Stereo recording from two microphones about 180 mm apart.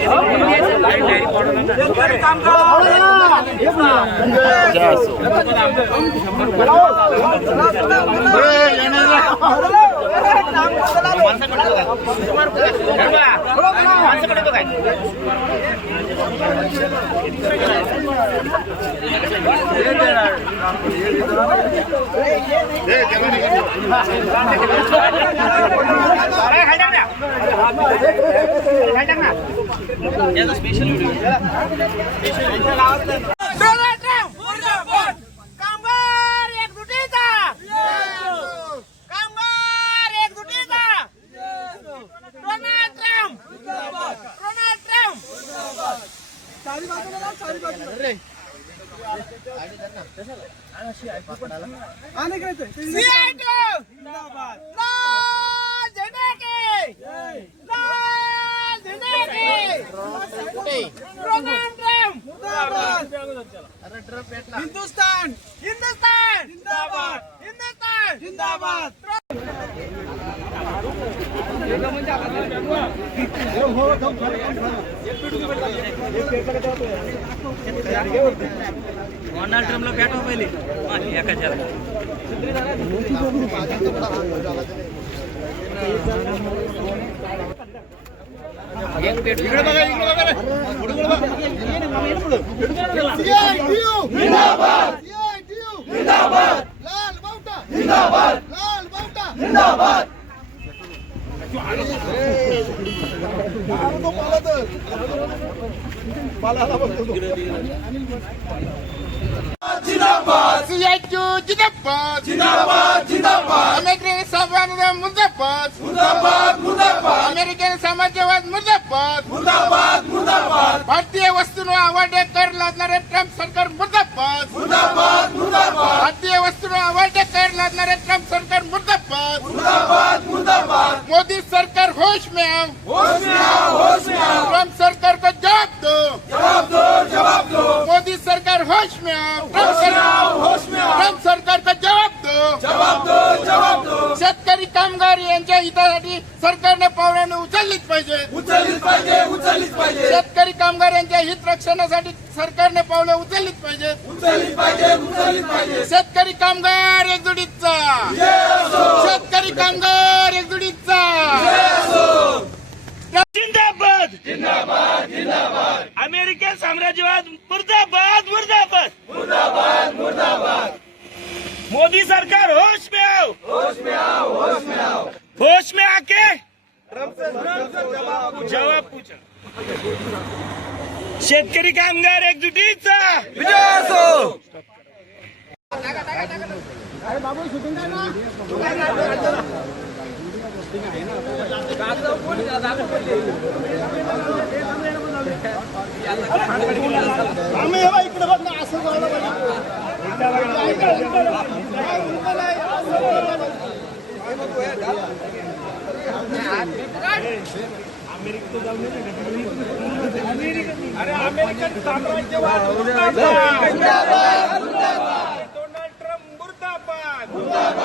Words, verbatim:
special कामगार एकजुटीचा कामगार एकजुटीचा Donald Trump Donald Trump सारी बाजूला सारी बाजूला रे आने काय ते सीआयटी जिंदाबाद लाल झंडा के लाल झंडा के डोनाल्ड ट्रम्प जिंदाबाद अरे ट्रम्प पेटला हिंदुस्तान हिंदुस्तान जिंदाबाद हिंदुस्तान जिंदाबाद डोनाल्ड ट्रम्पला भेटवा पहिले एका जरा एक पेट इकडे बघा इकडे बघा रे पुढे बघा सीआयटीयू जिंदाबाद सीआयटीयू जिंदाबाद लाल बावटा जिंदाबाद लाल बावटा जिंदाबाद जिंदाबाद सीआयटीयू जिंदाबाद जिंदाबाद जिंदाबाद अमेरिकन समाजवाद मुर्दाबाद मुर्दाबाद मुर्दाबाद अमेरिकन समाजवाद मुर्दाबाद मुर्दाबाद मुर्दाबाद भारतीय वस्तूंवर आवाडे कर लादणारे ट्रम्प सरकार मुर्दाबाद मुर्दाबाद मुर्दाबाद भारतीय वस्तूंवर आवाडे कर लादणारे ट्रम्प सरकार मुर्दाबाद मुर्दाबाद मुर्दाबाद मोदी सरकार होश में आओ होश में आओ होश में आओ ट्रम्प सरकार को जवाब दो जवाब दो जवाब दो मोदी सरकार होश में आओ ट्रम्प सरकार होश में आओ ट्रम्प सरकार को जवाब दो जवाब दो जवाब दो शेतकरी कामगार यांच्या हितासाठी सरकारने पावले उचललीच पाहिजे उचललीच पाहिजे उचललीच पाहिजे शेतकरी कामगार यांच्या हित रक्षणासाठी सरकारने पावले उचललीच पाहिजे उचललीच पाहिजे उचललीच पाहिजे शेतकरी कामगार एकजुटीचा शेतकरी कामगार एकजुटीचा जिंदाबाद जिंदाबाद जिंदाबाद अमेरिकन साम्राज्यवाद मुर्दाबाद मुर्दाबाद मुर्दाबाद मुर्दाबाद मोदी सरकार होश में आओ होश में आओ होश में आओ होश में आके ट्रम्प से जवाब पूछा शेतकरी कामगार एकजुटीचा विजय असो अरे बाबू शूटिंग कर ना आम्ही हे इकडे बघ ना असं झालं अरे अमेरिकन साम्राज्यवाद मुर्दाबाद डोनाल्ड ट्रम्प मुर्दाबाद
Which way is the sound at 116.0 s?
15° left (ahead or behind).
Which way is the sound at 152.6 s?
5° right (ahead or behind).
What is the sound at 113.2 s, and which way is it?
Battle cry, 5° left (ahead or behind).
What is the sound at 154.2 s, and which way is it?
Battle cry, 20° left (ahead or behind).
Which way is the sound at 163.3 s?
45° left (ahead or behind).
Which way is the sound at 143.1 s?
10° left (ahead or behind).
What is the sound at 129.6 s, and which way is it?
Battle cry, 15° left (ahead or behind).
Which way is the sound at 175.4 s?
70° left (ahead or behind).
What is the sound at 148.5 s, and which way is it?
Battle cry, 20° left (ahead or behind).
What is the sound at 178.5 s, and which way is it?
Speech, 90° left.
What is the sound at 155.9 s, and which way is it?
Speech, centre (ahead or behind).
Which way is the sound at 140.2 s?
20° left (ahead or behind).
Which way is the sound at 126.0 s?
Centre (ahead or behind).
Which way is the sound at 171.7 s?
90° left.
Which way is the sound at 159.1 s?
Centre (ahead or behind).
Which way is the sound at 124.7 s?
15° left (ahead or behind).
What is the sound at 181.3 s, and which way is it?
Speech, 60° left (ahead or behind).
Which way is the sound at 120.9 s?
Centre (ahead or behind).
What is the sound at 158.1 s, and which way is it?
Battle cry, 15° left (ahead or behind).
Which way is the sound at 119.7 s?
10° left (ahead or behind).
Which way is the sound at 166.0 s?
60° left (ahead or behind).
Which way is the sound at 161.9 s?
5° left (ahead or behind).